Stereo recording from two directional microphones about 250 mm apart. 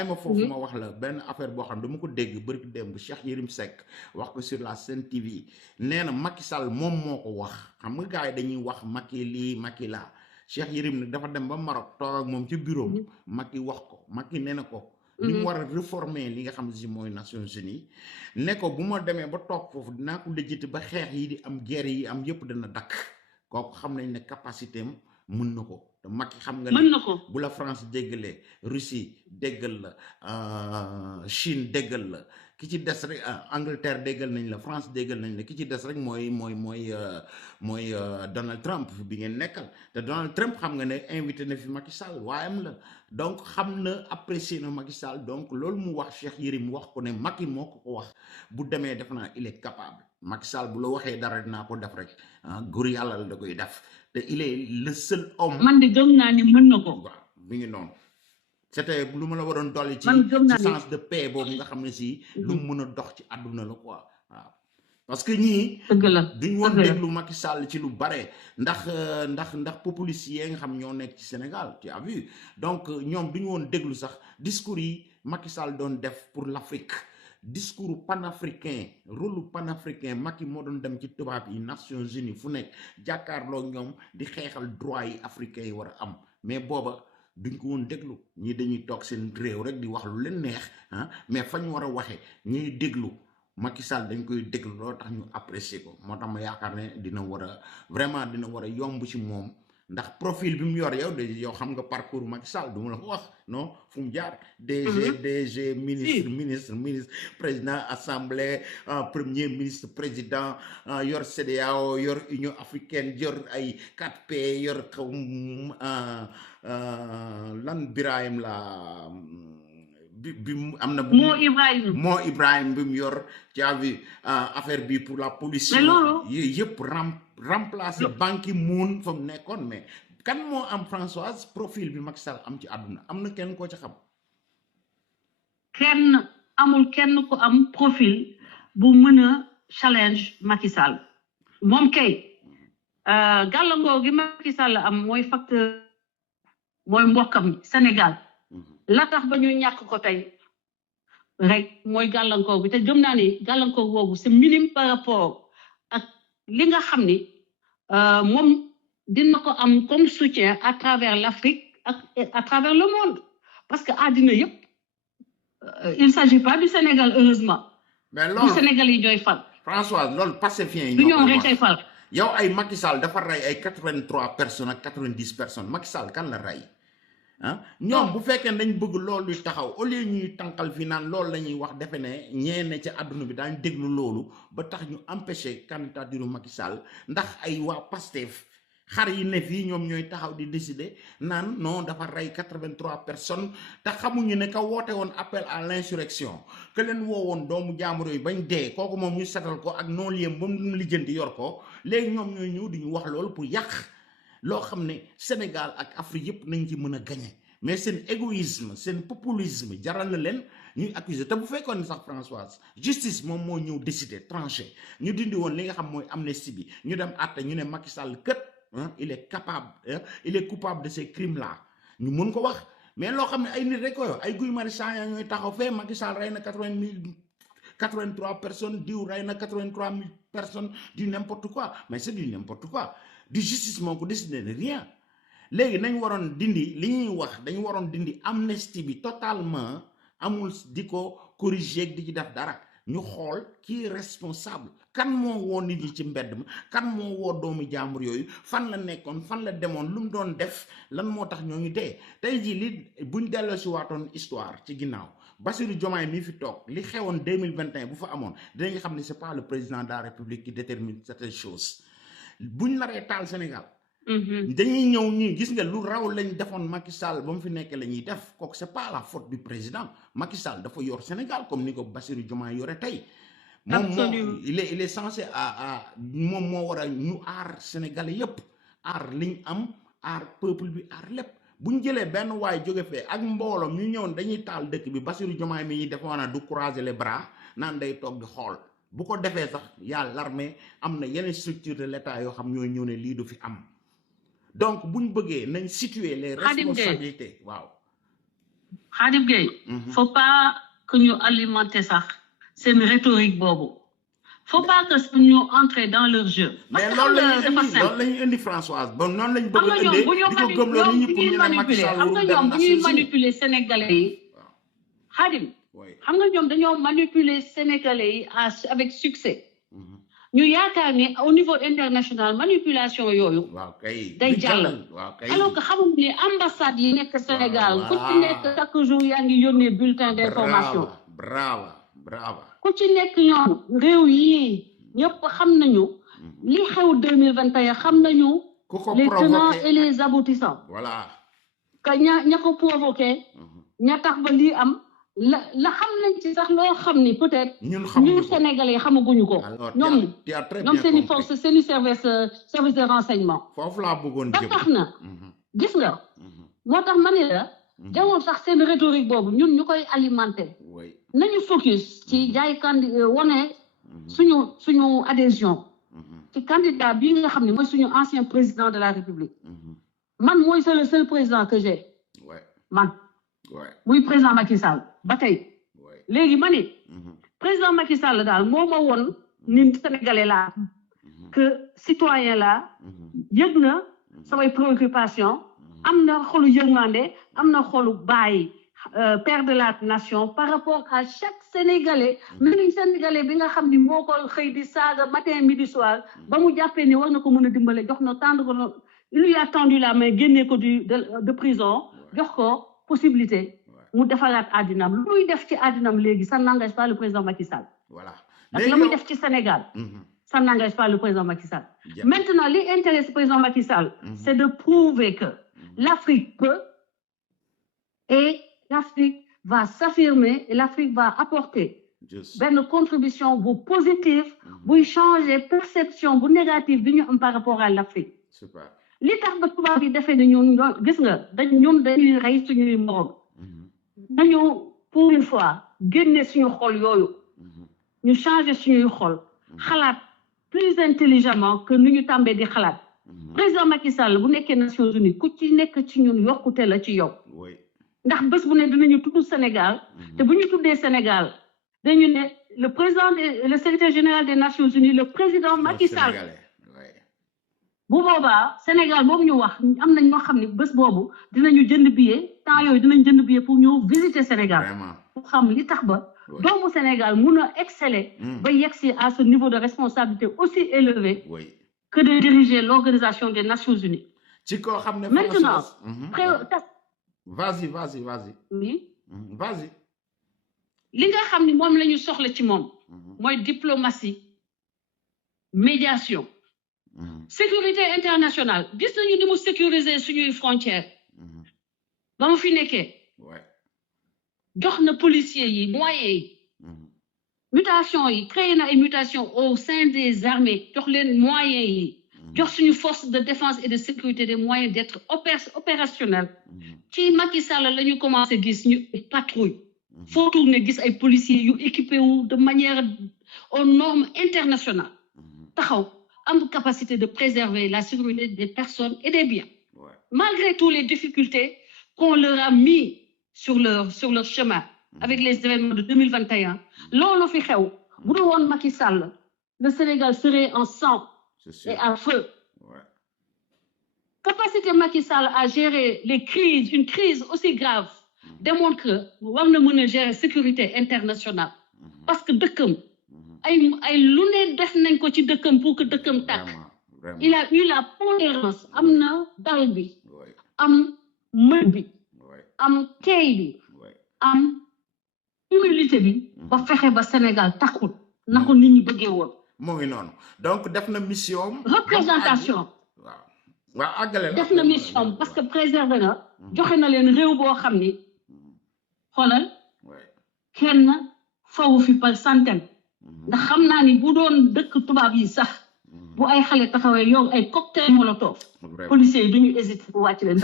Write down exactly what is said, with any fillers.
ma foofu ma wax la benn affaire boo xam ne dama ko dégg bërki démb Cheikh Yérim Seck wax ko sur la Sen T V nee na Macky Sall moom moo ko wax xam nga gars yi dañuy wax Macky lii Macky laa Cheikh Yérim nag dafa dem ba Maroc toog ak moom ci bureau am Macky wax ko Macky nee na ko ni mu war a réformer li nga xam si mooy Nations Unies ne ko bu ma demee ba toog foofu dinaa ko lijjiti ba xeex yi di am guerre yi am yëpp dana dakk kooku xam nañ ne capacité am mën na ko te Macky xam nga ne bu la France déggalee Russie déggal la Chine déggal la ki ci des rek Angleterre déggal nañ la France déggal nañ la ki ci des rek mooy mooy mooy mooy Donald Trump bi ngeen nekkal te Donald Trump xam nga ne invité na fi Macky Sall waayam la donc xam na apprécier na Macky Sall donc loolu mu wax Cheikh Yérim wax ko ne Macky moo ko ko wax bu demee def naa il est capable Macky Sall bu la waxee dara dinaa ko def rek góor yàlla la da koy def te il est le seul homme. man de gëm naa ni mën na ko. waaw mi ngi noonu c'était lu ma la waroon dolli ci sens de paix boobu nga xam ne si lu mu mën a dox ci àdduna la quoi waaw parce que ñii duñ woon déglu Macky Sall ci lu bare ndax ndax ndax populistes yi nga xam ñoo nekk ci Sénégal tu as vu donc ñoom duñ woon déglu sax discours yi Macky Sall doon def pour l'Afrique discours panafricain rôle panafricain Macky moo doon dem ci tubaab yi Nations Unies fu nekk jàkkaarloo ñoom di xeexal droit yi africains yi war a am mais booba duñ ko woon déglu ñii dañuy toog seen réew rek di wax lu leen neex ah mais fañ war a waxee ñuy déglu Macky Sall dañ koy déglu loolu tax ñu apprécier ko moo tax ma yaakaar ne dina war a vraiment dina war a yomb ci moom ndax profil bi mu yor yow de yow xam nga parcours Macky Sall du ma la ko wax non fu mu jaar D G D G ministre ministre ministre président assemblée premier ministre président yor C D A O yor Union africaine yor ay quatre P yor xaw lan Birahim la bi bi am na moo Ibrahim moo Ibrahim bi mu yor ci vu affaire bi pour la police yi yëpp ram remplacer Ban Ki-moon fa mu nekkoon mais kan moo am Françoise profil bi Macky Sall am ci àdduna am na kenn koo ci xam kenn amul kenn ko am profil bu mën a challenge Macky Sall moom kay gàllankoor gi Macky Sall am mooy facteur mooy mbokkam Sénégal la tax ba ñu ñàkk ko tey rek mooy gàllankoor bi te gëm naa ni gàllankoor boobu c'est minime par rapport ak li nga xam ni moom dina ko am comme soutien à travers l'Afrique ak à travers le monde parce que àddina yëpp il s'agit pas du Sénégal heureusement mais loolu du Sénégal yi ñooy fal Françoise loolu pacifien yi ñoo rek ay fal yow ay Macky Sall dafa rey ay quatre-vingt-trois personnes ak quatre-vingt-dix personnes Macky Sall kan la rey ah ñoom bu fekkee dañ bëgg loolu taxaw au lieu ñuy tànqal fi naan loolu la ñuy wax defe ne ñeene ci àdduna bi daañ déglu loolu ba tax ñu empêcher candidature Macky Sall ndax ay waa Pastef xar yi ne fii ñoom ñooy taxaw di décider naan non dafa rey quatre-vingt-trois personnes te xamuñu ne ka woote woon appel à l'insurrection que leen woowoon doomu jaamur yi bañ dee kooku moom ñu setal ko ak non liem ba mu lijjanti yor ko léegi ñoom ñooy ñëw di ñu wax loolu pour yàq loo xam ne Sénégal ak Afrique yëpp nañ ci mën a gagner mais seen égoïsme seen populisme jaral na leen ñuy accuser te bu fekkoon ne sax Françoise justice moom moo ñëw décider tranché ñu dindi woon li nga xam mooy amnistie bi ñu dem àtte ñu ne Macky Sall kët il est capable il est coupable de ces crimes là ñu mën ko wax mais loo xam ne ay nit rek ko ay Guy Marius Sagna ñooy taxaw fee Macky Sall rey na quatre-vingt mille quatre-vingt-trois personnes diw rey na quatre-vingt-trois mille personnes du n'importe quoi mais c'est du n'importe quoi du justice moo ko décidé de rien léegi nañ waroon dindi li ñuy wax dañu waroon dindi amnistie bi totalement amul di ko corriger di ci def dara ñu xool qui est responsable kan moo woo nit ñi ci mbedd ma kan moo woo doomu jàmbur yooyu fan la nekkoon fan la demoon lu mu doon def lan moo tax ñooñu dee tey jii li buñ delloo si waatoon histoire ci ginnaaw Bassirou Diomaye mii fi toog li xewoon deux mille vingt et un bu fa amoon dinañ xam ne c'est pas le président de la République qui détermine certaines choses buñ naree taal Sénégal dañuy ñëw ñi gis nga lu raw lañ defoon Macky Sall ba mu fi nekk la ñuy def kooku c'est pas la faute du président Macky Sall dafa yor Sénégal comme ni ko Bassirou Diomaye yore tey moom moo il est il est censé à à moom moo war a ñu aar Sénégalais yépp aar liñ am aar peuple bi aar lépp bu ñu jëlee benn waay jóge fee ak mbooloo ñu ñëwoon dañuy taal dëkk bi Bassirou Diomaye mi ñuy defoon na du croiser les bras naan day toog di xool bu ko defee sax y'a l'armée am na yeneen structure de l'État yoo xam ñooy ñëw ne lii du fi am donc buñ bëggee nañ situer les responsabilités waaw Khadim Gueye faut pas que ñu alimenter ça c'est une rhétorique bobo faut pas que ñu entrer dans leur jeu mais loolu lañu indi Françoise bon non lañu bëgg indi di ko gëm lo nit ñi pour ñu manipuler xam nga ñom bu manipuler sénégalais yi Khadim xam nga ñom dañoo manipuler sénégalais yi avec succès ñu yaakaar ni au niveau international manipulation yooyu day jàll alors que xamum ni ambassade yi nekk Sénégal ku ci nekk chaque jour yaa ngi yónnee bulletin d'information bravo bravo ku ci nekk ñoom réew yi ñëpp xam nañu li xew deux mille vingt et un xam nañu les tenants et les aboutissants voilà que ña ña ko provoqué ña tax ba lii am la la xam nañ ci sax loo xam ni peut-être ñun sénégalais xamaguñu ko ñoom ñoom seeni force seeni service service de renseignement foofu laa bëggoon jëm tax na gis nga moo tax ma ne la jarul sax seen rhétorique boobu ñun ñu koy alimenter nañu focus ci jaay candidat wane suñu suñu adhésion ci candidat bi nga xam ne mooy suñu ancien président de la République man mooy c'est le seul président que j'ai man muy président Macky Sall ba tey léegi ma ne président Macky Sall daal moo ma woon ni sénégalais la que citoyen la yëg na samay préoccupation am na xolu yërmande am na xolu bàyyi père de la nation par rapport à chaque sénégalais même sénégalais bi nga xam ni moo ko xëy di saaga matin midi soir ba mu jàppee ni war na ko mën a dimbale jox na tendre ko il lui a tendu la main génne ko du de prison jox ko possibilité mu defaraat àddinam lu muy def ci àddinam léegi ça n'engage pas le président Macky Sall voilà la muy def ci Sénégal ça n'engage pas le président Macky Sall maintenant li intéresse le président Macky Sall c'est de prouver que l'Afrique peut et l'Afrique va s'affirmer et l'Afrique va apporter une contribution bu positive bu changer perception bu négative bi ñu am par rapport à l'Afrique super li tax ba tubaab yi defee ne ñun gis nga dañ ñun dañuy rey suñuy morom dañu pour une fois génne suñu xol yooyu ñu changer suñuy xol xalaat plus intelligemment que nu ñu tàmbee di xalaat président Macky Sall bu nekkee Nations Unies ku ci nekk ci ñun yokkute la ci yow ndax bés bu ne dinañu tudd Sénégal te bu ñu tuddee Sénégal dañu ne le président le secrétaire général des Nations Unies le président Macky Sall bu boobaa Sénégal boobu ñu wax am nañ ñoo xam ne bés boobu dinañu jënd billet temps yooyu dinañ jënd billet pour ñëw visiter Sénégal pour xam li tax ba doomu Sénégal mun a exceller ba yegsi à ce niveau de responsabilité aussi élevé que de diriger l'Organisation des Nations Unies ci koo xam ne maintenant vas-y vas-y vas-y oui vas-y li nga xam ne moom la ñu soxla ci moom mooy diplomatie médiation sécurité internationale gis nañu ni mu sécuriser suñuy frontières ba mu fi nekkee jox na policiers yi moyens yi mutation yi créé na ay mutation au sein des armées jox leen moyens yi jox suñu force de défense et de sécurité des moyens d'être opérationnels ci Macky Sall la ñu commencé gis ñu patrouille foo tourner gis ay policiers yu équipé wu de manière aux normes internationales taxaw am capacité de préserver la sécurité des personnes et des biens ouais. Malgré toutes les difficultés qu'on leur a mis sur leur sur leur chemin mmh. avec les événements de deux mille vingt et un loolu fi xew bu dul woon Macky Sall le Sénégal serait en sang et à feu ouais. Capacité Macky Sall à gérer les crises une crise aussi grave mmh. démontre que war na mën a gérer sécurité internationale mmh. parce que dëkkam ay ay lu ne def nañ ko ci dëkkam pour que dëkkam tàkk il a eu la pondérance am na dal bi am mën bi am tey bi am humilité bi ba fexe ba Sénégal takkul na ko nit ñi bëggee woon moo ngi noonu donc def na mission représentation waaw waaw àggale def na mission parce que préserver na joxe na leen réew boo xam ni xoolal kenn fawu fi par centaine ndax xam naa ni bu doon dëkk tubaab yi sax bu ay xale taxawee yow ay cocktail molotov policiers yi duñu hésiter pour wàcc leen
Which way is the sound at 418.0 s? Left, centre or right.
Left.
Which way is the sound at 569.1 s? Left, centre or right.
Left.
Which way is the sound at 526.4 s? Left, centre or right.
Left.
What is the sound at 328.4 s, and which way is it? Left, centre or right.
Speech, left.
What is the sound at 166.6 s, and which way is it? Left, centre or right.
Speech, left.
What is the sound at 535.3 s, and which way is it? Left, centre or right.
A man's voice, left.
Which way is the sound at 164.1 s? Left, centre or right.
Left.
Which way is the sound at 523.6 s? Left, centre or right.
Left.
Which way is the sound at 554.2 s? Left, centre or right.
Left.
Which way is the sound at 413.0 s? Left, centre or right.
Left.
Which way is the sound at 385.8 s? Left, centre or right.
Left.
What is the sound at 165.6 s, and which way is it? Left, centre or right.
A woman's voice, left.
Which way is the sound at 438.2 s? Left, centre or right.
Left.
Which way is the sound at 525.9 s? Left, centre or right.
Left.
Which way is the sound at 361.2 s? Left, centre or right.
Left.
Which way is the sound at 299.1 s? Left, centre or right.
Left.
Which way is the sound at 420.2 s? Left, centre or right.
Left.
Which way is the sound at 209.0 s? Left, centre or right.
Centre.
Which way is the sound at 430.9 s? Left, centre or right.
Left.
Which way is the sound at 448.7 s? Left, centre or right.
Left.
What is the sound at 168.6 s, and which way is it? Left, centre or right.
Speech, left.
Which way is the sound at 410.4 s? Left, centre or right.
Left.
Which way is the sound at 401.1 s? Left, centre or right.
Left.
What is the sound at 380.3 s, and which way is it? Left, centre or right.
A woman's voice, left.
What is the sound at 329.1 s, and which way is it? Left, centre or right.
A woman's voice, left.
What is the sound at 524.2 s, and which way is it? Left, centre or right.
A man's voice, left.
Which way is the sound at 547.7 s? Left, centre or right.
Left.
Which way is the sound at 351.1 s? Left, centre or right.
Left.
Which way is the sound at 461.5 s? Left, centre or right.
Left.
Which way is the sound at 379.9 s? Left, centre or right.
Left.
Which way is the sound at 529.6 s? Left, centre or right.
Left.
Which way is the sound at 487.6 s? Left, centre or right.
Left.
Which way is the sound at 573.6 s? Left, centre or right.
Left.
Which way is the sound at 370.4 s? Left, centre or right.
Left.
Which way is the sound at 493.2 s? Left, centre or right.
Centre.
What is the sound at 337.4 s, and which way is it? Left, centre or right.
A woman's voice, left.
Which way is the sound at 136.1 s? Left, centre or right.
Left.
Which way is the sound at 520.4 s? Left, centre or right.
Left.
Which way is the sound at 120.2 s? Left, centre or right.
Centre.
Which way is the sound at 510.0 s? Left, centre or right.
Left.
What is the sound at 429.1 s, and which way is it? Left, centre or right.
A man's voice, left.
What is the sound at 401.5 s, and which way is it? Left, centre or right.
A man's voice, left.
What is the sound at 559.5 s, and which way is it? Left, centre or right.
A man's voice, centre.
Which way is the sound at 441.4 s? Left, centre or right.
Left.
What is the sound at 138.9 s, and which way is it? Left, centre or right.
A woman's voice, left.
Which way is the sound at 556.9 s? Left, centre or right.
Left.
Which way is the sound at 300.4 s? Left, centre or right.
Left.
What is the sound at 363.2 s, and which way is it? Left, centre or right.
A woman's voice, left.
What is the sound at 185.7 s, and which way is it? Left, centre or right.
A man's voice, centre.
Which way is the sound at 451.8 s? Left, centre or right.
Left.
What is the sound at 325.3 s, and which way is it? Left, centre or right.
Speech, left.